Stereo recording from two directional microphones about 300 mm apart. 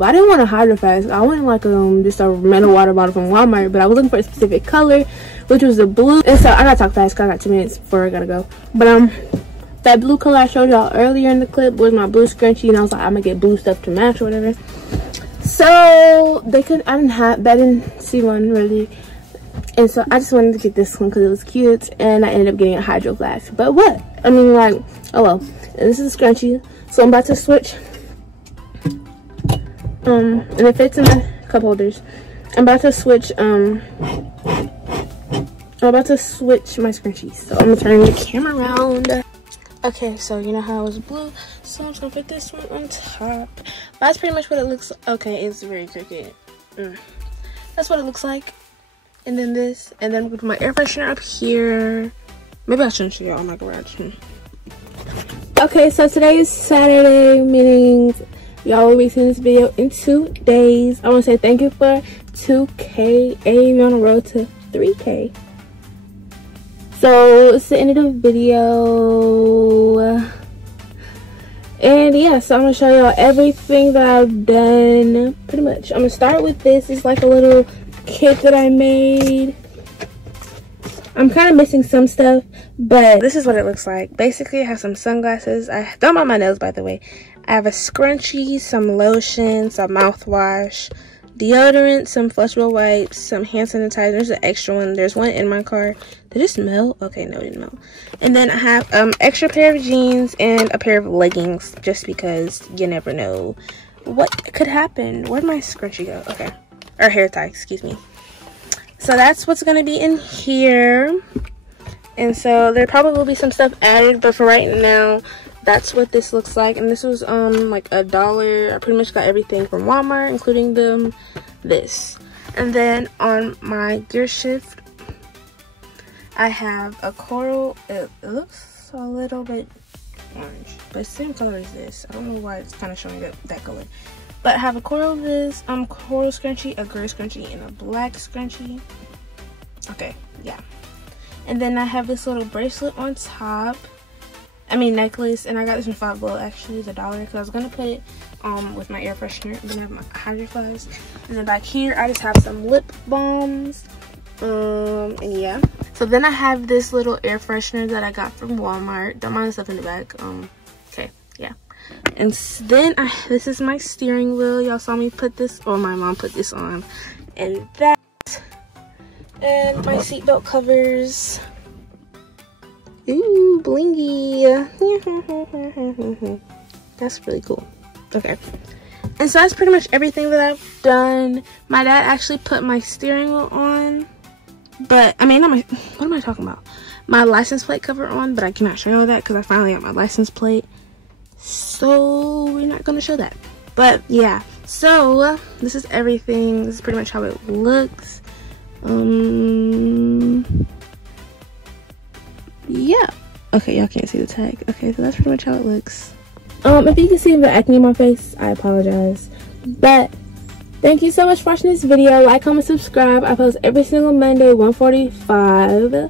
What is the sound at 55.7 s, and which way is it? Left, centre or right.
A woman's voice, left.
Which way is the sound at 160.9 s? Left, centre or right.
Centre.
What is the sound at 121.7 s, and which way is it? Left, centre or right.
Speech, left.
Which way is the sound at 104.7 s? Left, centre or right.
Centre.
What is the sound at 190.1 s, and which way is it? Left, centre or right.
Speech, right.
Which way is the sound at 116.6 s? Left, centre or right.
Centre.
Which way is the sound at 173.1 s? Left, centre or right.
Centre.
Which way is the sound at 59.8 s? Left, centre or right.
Centre.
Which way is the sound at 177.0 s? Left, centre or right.
Centre.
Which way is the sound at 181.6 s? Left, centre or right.
Centre.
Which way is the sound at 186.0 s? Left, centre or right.
Centre.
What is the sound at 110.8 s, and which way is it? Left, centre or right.
Speech, centre.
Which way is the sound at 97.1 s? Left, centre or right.
Centre.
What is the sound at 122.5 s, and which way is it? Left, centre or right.
Speech, centre.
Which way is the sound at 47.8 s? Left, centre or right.
Right.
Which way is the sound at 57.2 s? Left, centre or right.
Left.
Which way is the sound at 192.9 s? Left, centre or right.
Centre.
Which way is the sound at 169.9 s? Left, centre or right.
Centre.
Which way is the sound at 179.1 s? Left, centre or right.
Centre.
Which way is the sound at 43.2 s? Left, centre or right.
Right.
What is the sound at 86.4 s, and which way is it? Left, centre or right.
Speech, centre.